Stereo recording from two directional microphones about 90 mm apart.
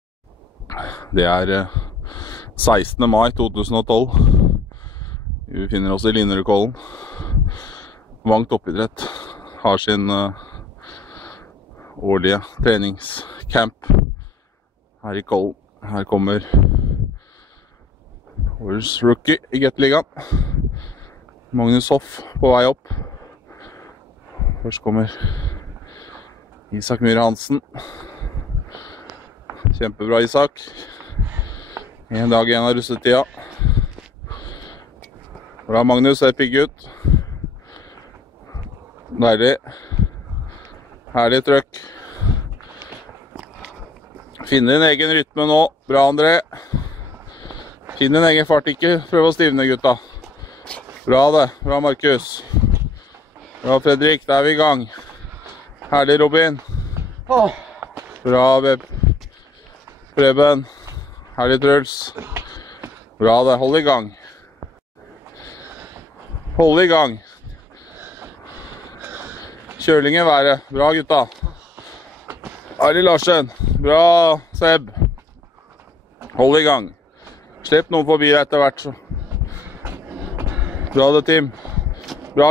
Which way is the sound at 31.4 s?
45° left (ahead or behind).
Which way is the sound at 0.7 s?
40° left (ahead or behind).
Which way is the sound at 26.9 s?
45° left (ahead or behind).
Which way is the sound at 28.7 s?
50° left (ahead or behind).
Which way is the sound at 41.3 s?
45° left (ahead or behind).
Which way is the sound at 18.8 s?
55° left (ahead or behind).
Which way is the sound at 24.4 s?
40° left (ahead or behind).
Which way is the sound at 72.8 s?
40° left (ahead or behind).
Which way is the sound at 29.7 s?
45° left (ahead or behind).